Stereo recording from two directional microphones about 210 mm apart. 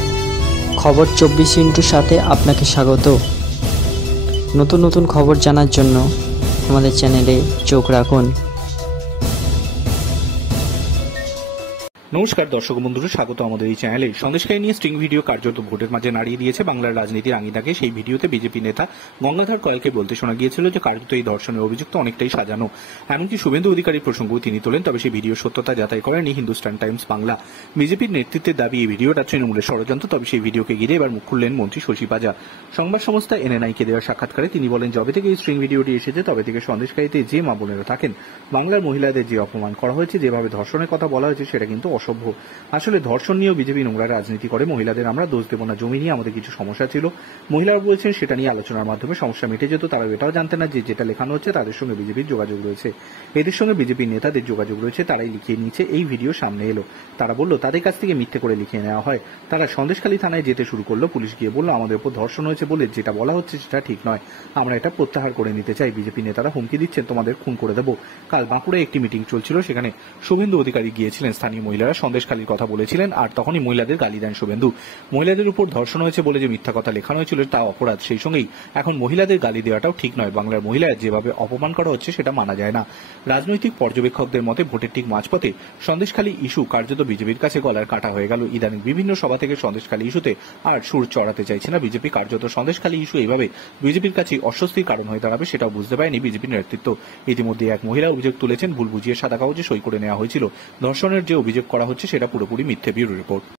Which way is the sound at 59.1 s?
40° right (ahead or behind).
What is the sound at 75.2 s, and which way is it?
A man's voice, 45° right (ahead or behind).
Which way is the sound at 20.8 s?
45° right (ahead or behind).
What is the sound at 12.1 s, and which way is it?
Speech, 35° right (ahead or behind).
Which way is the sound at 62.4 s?
40° right (ahead or behind).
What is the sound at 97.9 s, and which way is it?
Speech, 45° right (ahead or behind).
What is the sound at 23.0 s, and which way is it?
Speech, 45° right (ahead or behind).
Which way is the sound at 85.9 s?
45° right (ahead or behind).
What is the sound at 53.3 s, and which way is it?
Speech, 40° right (ahead or behind).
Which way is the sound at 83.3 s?
45° right (ahead or behind).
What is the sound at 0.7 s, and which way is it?
Speech, centre (ahead or behind).